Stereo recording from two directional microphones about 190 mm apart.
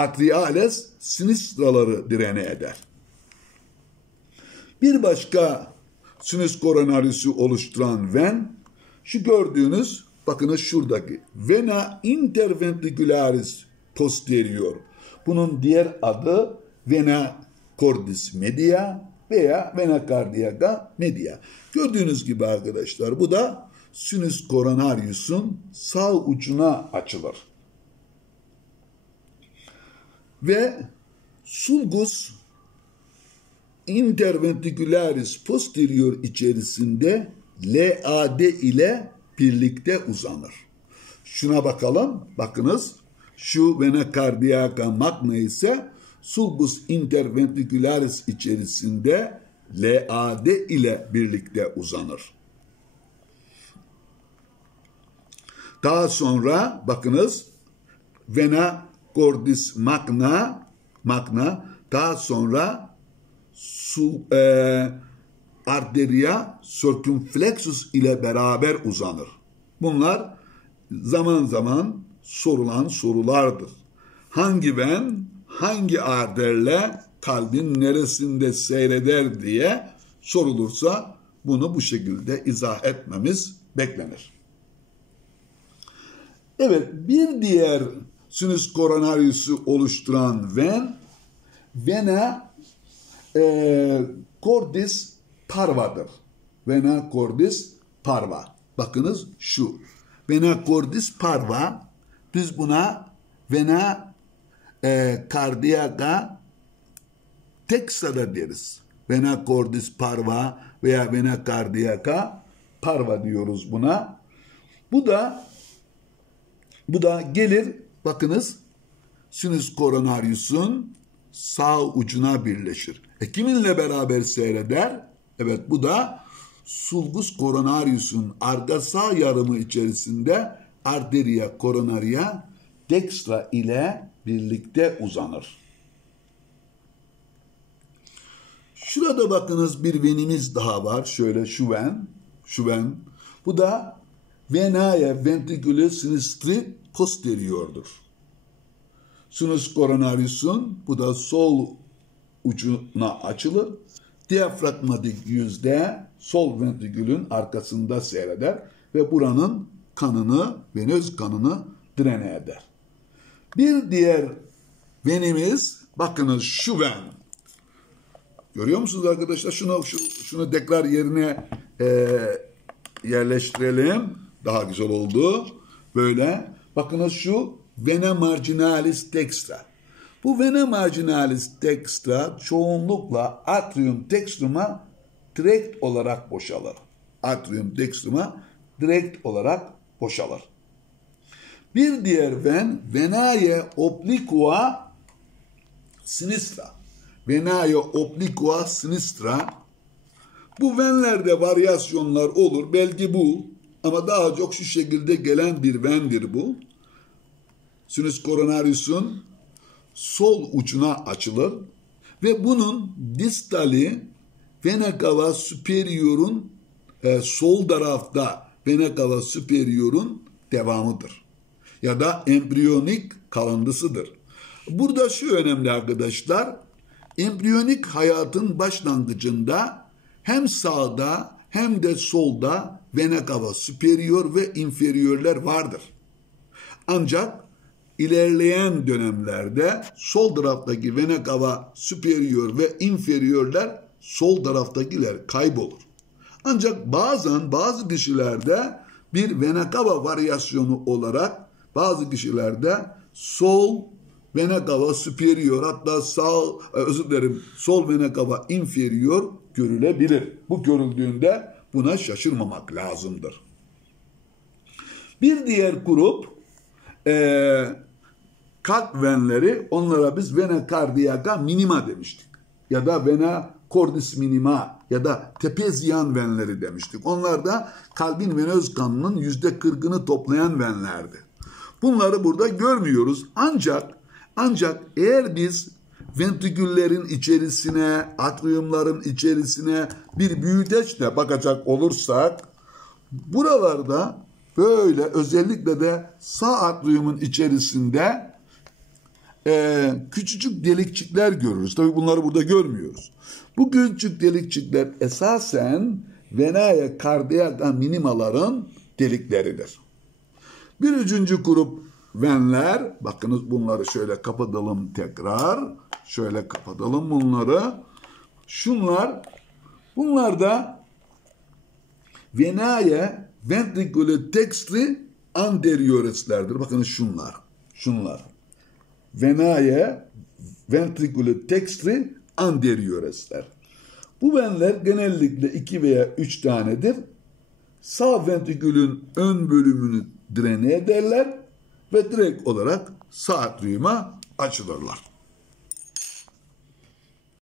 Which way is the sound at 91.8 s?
45° left (ahead or behind).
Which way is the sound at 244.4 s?
20° left (ahead or behind).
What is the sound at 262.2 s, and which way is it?
A man's voice, 35° left (ahead or behind).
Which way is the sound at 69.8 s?
40° left (ahead or behind).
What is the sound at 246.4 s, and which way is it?
A man's voice, 35° left (ahead or behind).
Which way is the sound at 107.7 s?
50° left (ahead or behind).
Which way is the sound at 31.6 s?
35° left (ahead or behind).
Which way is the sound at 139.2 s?
40° left (ahead or behind).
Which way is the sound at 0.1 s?
40° left (ahead or behind).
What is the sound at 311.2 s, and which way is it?
A man's voice, 5° left (ahead or behind).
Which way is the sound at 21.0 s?
40° left (ahead or behind).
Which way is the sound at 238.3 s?
40° left (ahead or behind).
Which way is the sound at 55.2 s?
35° left (ahead or behind).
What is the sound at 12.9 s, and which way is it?
A man's voice, 45° left (ahead or behind).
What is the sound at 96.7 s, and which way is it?
A man's voice, 15° right (ahead or behind).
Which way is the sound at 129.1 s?
45° left (ahead or behind).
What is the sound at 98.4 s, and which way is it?
A man's voice, 30° left (ahead or behind).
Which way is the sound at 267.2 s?
30° left (ahead or behind).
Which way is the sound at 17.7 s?
45° left (ahead or behind).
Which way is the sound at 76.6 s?
35° left (ahead or behind).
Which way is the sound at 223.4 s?
35° left (ahead or behind).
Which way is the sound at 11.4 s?
40° left (ahead or behind).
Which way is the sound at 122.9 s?
50° left (ahead or behind).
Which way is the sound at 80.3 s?
30° left (ahead or behind).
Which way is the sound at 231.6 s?
50° left (ahead or behind).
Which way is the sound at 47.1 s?
50° left (ahead or behind).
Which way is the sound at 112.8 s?
90° left.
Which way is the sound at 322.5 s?
30° left (ahead or behind).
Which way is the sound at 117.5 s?
55° left (ahead or behind).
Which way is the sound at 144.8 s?
55° left (ahead or behind).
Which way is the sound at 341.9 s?
30° left (ahead or behind).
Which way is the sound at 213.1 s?
50° left (ahead or behind).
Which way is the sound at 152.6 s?
40° left (ahead or behind).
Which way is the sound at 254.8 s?
40° left (ahead or behind).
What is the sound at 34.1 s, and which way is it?
A man's voice, 40° left (ahead or behind).